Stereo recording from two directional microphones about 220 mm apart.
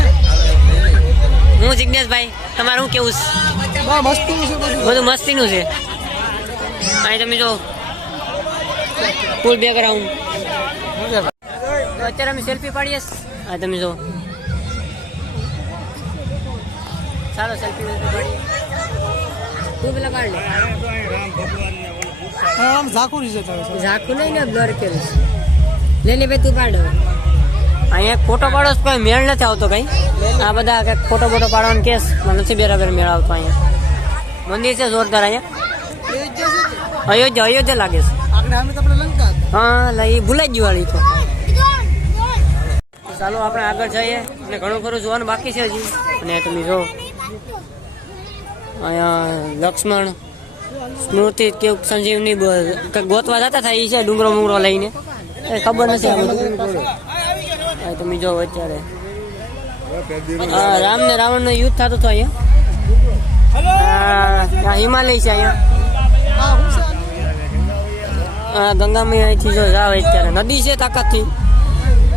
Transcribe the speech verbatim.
હું જિજ્ઞેશભાઈ, તમારું કેવું? બધું મસ્તીનું છે. અહીં તમે જો ફૂલ બેકગ્રાઉન્ડ. અત્યારે અમે સેલ્ફી પાડીએ. હા તમે જો, ચાલો સેલ્ફી પાડીએ. તું પેલા કાઢ લે. આમ ઝાખું છે, ઝાખું નહીં ને બ્લર કર્યું છે. લે લે ભાઈ તું પાડ. અહીંયા ફોટો પાડો કોઈ મેળ નથી આવતો કઈ. આ બધા કંઈક ફોટો બોટો પાડવાનો કેસ નથી બરાબર મેળ આવતો. અહીંયા મંદિર છે જોરદાર. અહીંયા અયોધ્યા અયોધ્યા લાગે છે. હા એ ભૂલાઈ ગયું વાળી. તો ચાલો આપણે આગળ જઈએ. અને ઘણું ખરું જોવાનું બાકી છે હજી. અને તમે જો અહીંયા લક્ષ્મણ સ્મૃતિ કેવું સંજીવની કંઈક ગોતવા જતા થાય છે ડુંગરો મુંગરો લઈને. એ ખબર નથી આ બધું. તમે જો અત્યારે હા રામ ને રાવણ નો યુદ્ધ થતો હતો અહીંયા. હિમાલય છે અહીંયા. હા ગંગામય અહીંથી જો જાવ અત્યારે નદી છે તાકાત થી.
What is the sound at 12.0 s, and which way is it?
Speech, 10° left (ahead or behind).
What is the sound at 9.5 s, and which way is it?
Speech, 35° right (ahead or behind).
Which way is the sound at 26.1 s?
50° left (ahead or behind).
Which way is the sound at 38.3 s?
10° right (ahead or behind).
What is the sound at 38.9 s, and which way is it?
Speech, 20° right (ahead or behind).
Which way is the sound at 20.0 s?
50° left (ahead or behind).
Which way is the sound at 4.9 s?
20° right (ahead or behind).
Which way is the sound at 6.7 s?
20° right (ahead or behind).